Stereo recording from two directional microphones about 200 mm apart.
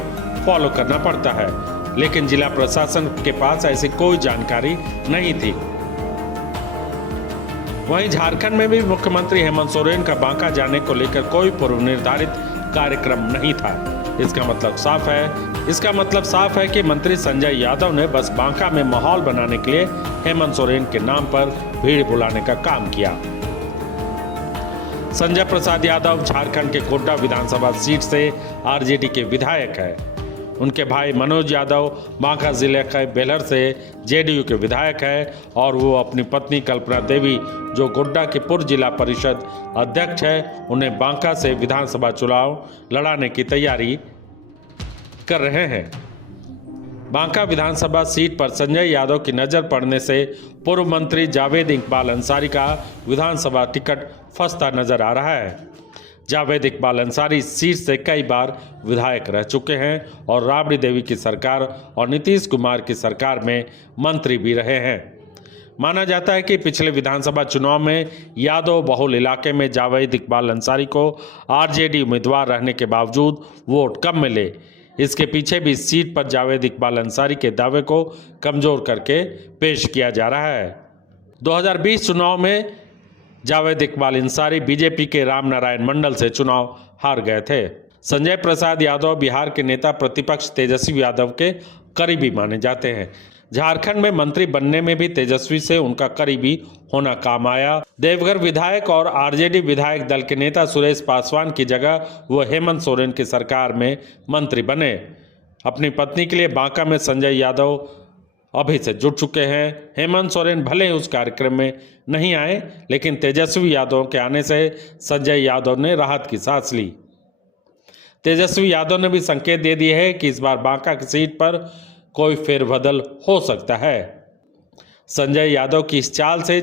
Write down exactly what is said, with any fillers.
Follow करना पड़ता है, लेकिन जिला प्रशासन के पास ऐसी कोई जानकारी नहीं थी। वहीं झारखंड में भी मुख्यमंत्री हेमंत सोरेन का बांका जाने को लेकर कोई पूर्व निर्धारित कार्यक्रम नहीं था। इसका मतलब साफ है इसका मतलब साफ है कि मंत्री संजय यादव ने बस बांका में माहौल बनाने के लिए हेमंत सोरेन के नाम पर भीड़ बुलाने का काम किया। संजय प्रसाद यादव झारखंड के गोड्डा विधानसभा सीट से आरजेडी के विधायक है। उनके भाई मनोज यादव बांका जिले के बेलहर से जेडीयू के विधायक है और वो अपनी पत्नी कल्पना देवी, जो गोड्डा की पूर्व जिला परिषद अध्यक्ष है, उन्हें बांका से विधानसभा चुनाव लड़ाने की तैयारी कर रहे हैं। बांका विधानसभा सीट पर संजय यादव की नजर पड़ने से पूर्व मंत्री जावेद इकबाल अंसारी का विधानसभा टिकट फंसता नजर आ रहा है। जावेद इकबाल अंसारी सीट से कई बार विधायक रह चुके हैं और राबड़ी देवी की सरकार और नीतीश कुमार की सरकार में मंत्री भी रहे हैं। माना जाता है कि पिछले विधानसभा चुनाव में यादव बहुल इलाके में जावेद इकबाल अंसारी को आरजेडी उम्मीदवार रहने के बावजूद वोट कम मिले। इसके पीछे भी सीट पर जावेद इकबाल अंसारी के दावे को कमजोर करके पेश किया जा रहा है। दो हज़ार बीस चुनाव में जावेद इकबाल अंसारी बीजेपी के राम नारायण मंडल से चुनाव हार गए थे। संजय प्रसाद यादव बिहार के नेता प्रतिपक्ष तेजस्वी यादव के करीबी माने जाते हैं। झारखंड में मंत्री बनने में भी तेजस्वी से उनका करीबी होना काम आया। देवघर विधायक और आरजेडी विधायक दल के नेता सुरेश पासवान की जगह वो हेमंत सोरेन की सरकार में मंत्री बने। अपनी पत्नी के लिए बांका में संजय यादव अभी से जुट चुके हैं। हेमंत सोरेन भले उस कार्यक्रम में नहीं आए, लेकिन तेजस्वी यादव के आने से संजय यादव ने राहत की सांस ली। तेजस्वी यादव ने भी संकेत दे दिए है कि इस बार बांका की सीट पर कोई फेरबदल हो सकता है। संजय यादव की इस चाल से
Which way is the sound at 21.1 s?
40° left (ahead or behind).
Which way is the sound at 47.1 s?
40° left (ahead or behind).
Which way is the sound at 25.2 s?
40° left (ahead or behind).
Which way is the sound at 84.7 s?
35° left (ahead or behind).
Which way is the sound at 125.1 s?
35° left (ahead or behind).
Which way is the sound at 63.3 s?
40° left (ahead or behind).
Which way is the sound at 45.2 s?
40° left (ahead or behind).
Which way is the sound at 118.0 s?
35° left (ahead or behind).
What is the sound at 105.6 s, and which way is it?
A man's voice, 35° left (ahead or behind).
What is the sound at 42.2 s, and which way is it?
A man's voice, 35° left (ahead or behind).